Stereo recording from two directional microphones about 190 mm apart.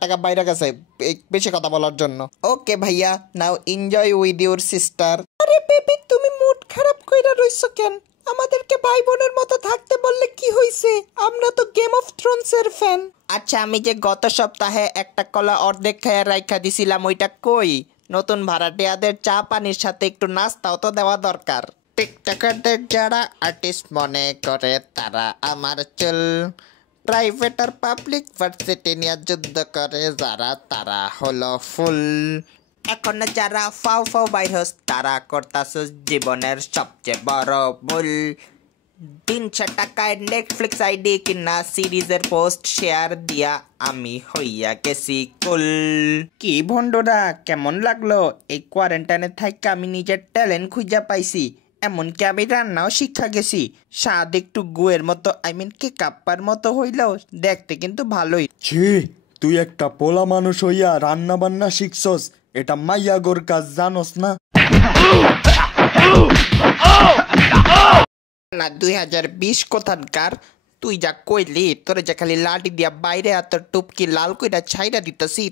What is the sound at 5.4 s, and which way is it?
Speech, 25° left (ahead or behind).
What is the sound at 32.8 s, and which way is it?
Speech, 35° left (ahead or behind).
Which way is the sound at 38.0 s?
30° left (ahead or behind).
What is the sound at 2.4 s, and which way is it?
Speech, 50° left (ahead or behind).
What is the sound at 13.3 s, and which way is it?
Speech, 40° left (ahead or behind).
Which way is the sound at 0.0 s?
35° left (ahead or behind).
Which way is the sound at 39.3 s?
30° left (ahead or behind).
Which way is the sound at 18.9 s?
40° left (ahead or behind).